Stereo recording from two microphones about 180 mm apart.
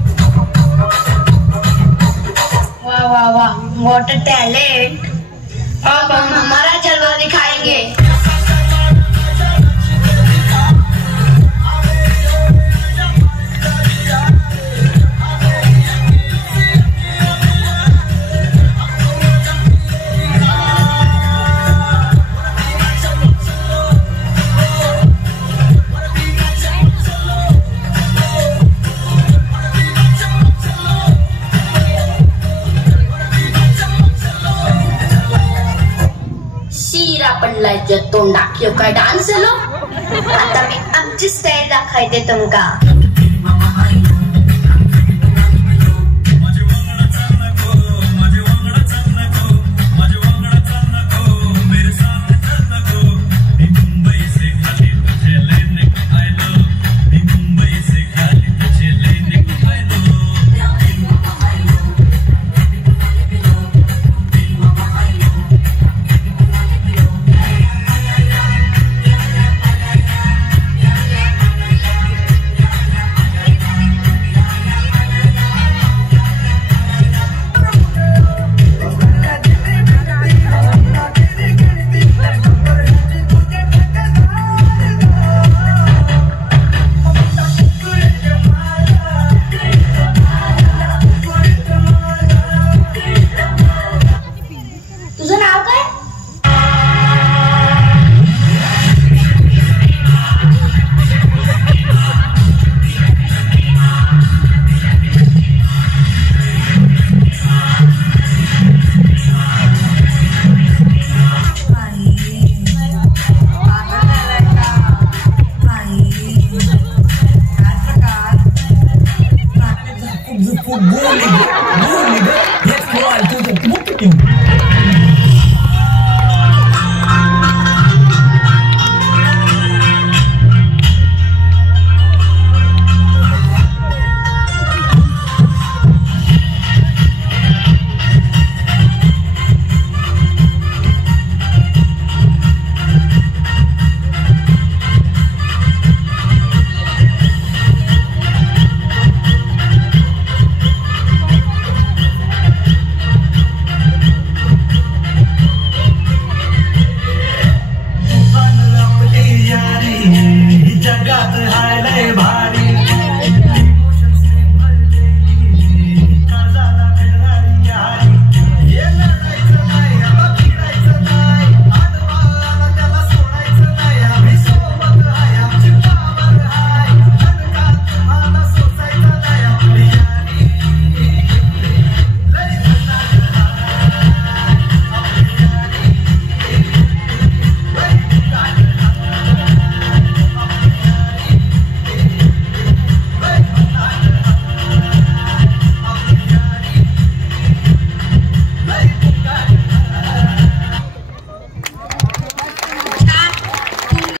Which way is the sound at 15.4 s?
60° right (ahead or behind).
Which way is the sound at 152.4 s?
40° right (ahead or behind).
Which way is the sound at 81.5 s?
55° right (ahead or behind).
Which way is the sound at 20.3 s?
55° right (ahead or behind).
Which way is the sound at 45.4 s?
65° right (ahead or behind).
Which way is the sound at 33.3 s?
60° right (ahead or behind).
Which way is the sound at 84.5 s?
50° right (ahead or behind).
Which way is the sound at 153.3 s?
55° right (ahead or behind).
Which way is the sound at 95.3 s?
55° right (ahead or behind).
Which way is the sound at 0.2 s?
60° right (ahead or behind).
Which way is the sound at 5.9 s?
55° right (ahead or behind).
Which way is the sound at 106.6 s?
50° right (ahead or behind).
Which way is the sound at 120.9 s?
40° right (ahead or behind).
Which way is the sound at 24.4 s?
60° right (ahead or behind).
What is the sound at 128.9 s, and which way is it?
Music, 50° right (ahead or behind).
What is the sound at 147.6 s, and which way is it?
Music, 50° right (ahead or behind).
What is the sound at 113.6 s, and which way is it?
Music, 45° right (ahead or behind).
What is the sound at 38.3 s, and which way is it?
Speech, 65° right (ahead or behind).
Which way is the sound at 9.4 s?
55° right (ahead or behind).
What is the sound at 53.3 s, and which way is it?
Music, 60° right (ahead or behind).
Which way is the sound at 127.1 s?
10° left (ahead or behind).